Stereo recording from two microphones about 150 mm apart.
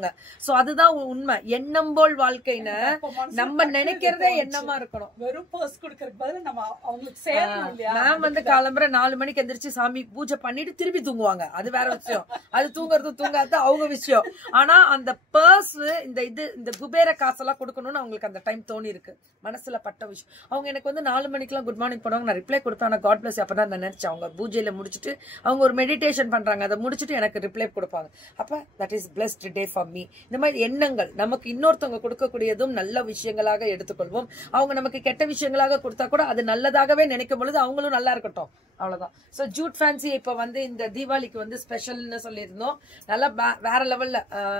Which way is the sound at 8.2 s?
15° right (ahead or behind).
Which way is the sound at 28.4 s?
10° right (ahead or behind).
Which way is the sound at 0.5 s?
10° right (ahead or behind).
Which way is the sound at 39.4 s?
5° right (ahead or behind).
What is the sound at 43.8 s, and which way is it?
Speech, 10° right (ahead or behind).